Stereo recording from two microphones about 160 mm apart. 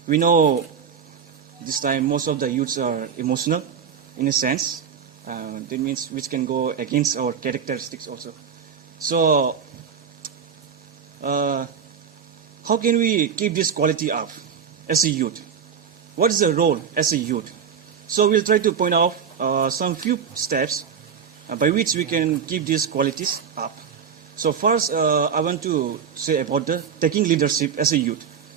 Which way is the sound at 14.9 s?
65° right (ahead or behind).